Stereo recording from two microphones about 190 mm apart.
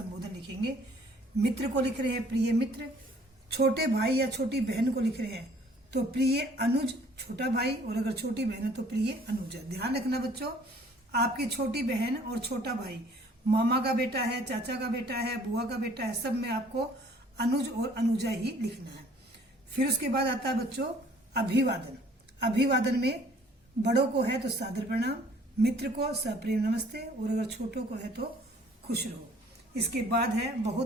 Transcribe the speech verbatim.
संबोधन लिखेंगे। मित्र को लिख रहे हैं प्रिय मित्र, छोटे भाई या छोटी बहन को लिख रहे हैं तो प्रिय अनुज छोटा भाई, और अगर छोटी बहन है तो प्रिय अनुजा। ध्यान रखना बच्चों, आपकी छोटी बहन और छोटा भाई मामा का बेटा है, चाचा का बेटा है, बुआ का बेटा है, सब में आपको अनुज और अनुजा ही लिखना है। फिर उसके बाद आता है बच्चों अभिवादन। अभिवादन में बड़ों को है तो सादर प्रणाम, मित्र को सप्रेम नमस्ते, और अगर छोटों को है तो खुश रहो। इसके बाद है बहुत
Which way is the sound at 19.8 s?
60° right (ahead or behind).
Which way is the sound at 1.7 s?
60° right (ahead or behind).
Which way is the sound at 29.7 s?
55° right (ahead or behind).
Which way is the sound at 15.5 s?
60° right (ahead or behind).